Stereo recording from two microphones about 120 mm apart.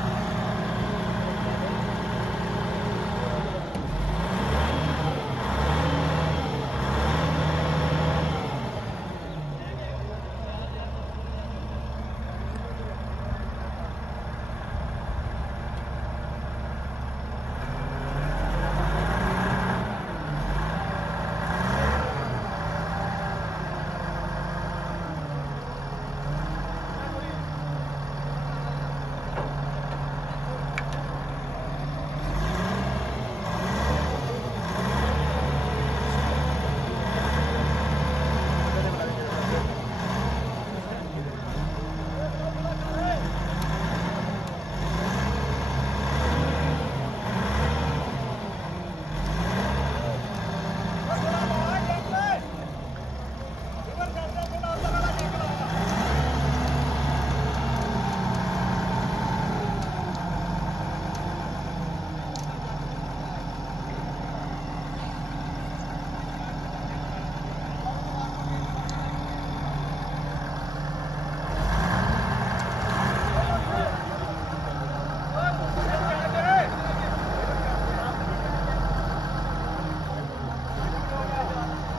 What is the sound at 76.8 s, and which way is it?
Vehicle, 30° right (ahead or behind).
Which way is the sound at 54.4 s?
Centre (ahead or behind).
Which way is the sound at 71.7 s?
30° right (ahead or behind).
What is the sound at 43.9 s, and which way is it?
Vehicle, centre (ahead or behind).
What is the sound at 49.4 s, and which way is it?
Vehicle, centre (ahead or behind).